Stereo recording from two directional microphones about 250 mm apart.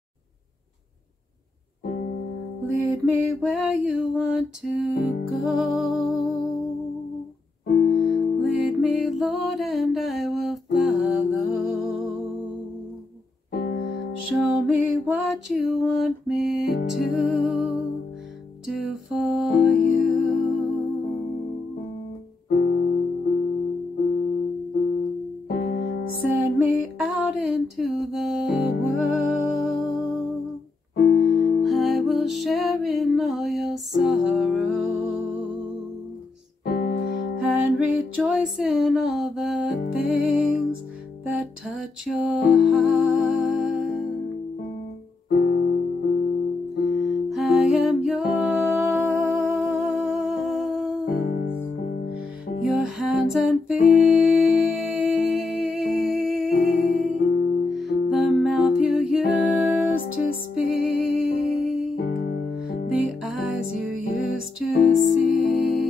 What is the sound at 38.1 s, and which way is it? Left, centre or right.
Music, centre.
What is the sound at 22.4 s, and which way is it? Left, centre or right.
Music, left.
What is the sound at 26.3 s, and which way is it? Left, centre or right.
Music, centre.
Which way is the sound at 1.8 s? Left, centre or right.
Left.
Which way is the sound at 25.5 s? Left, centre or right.
Left.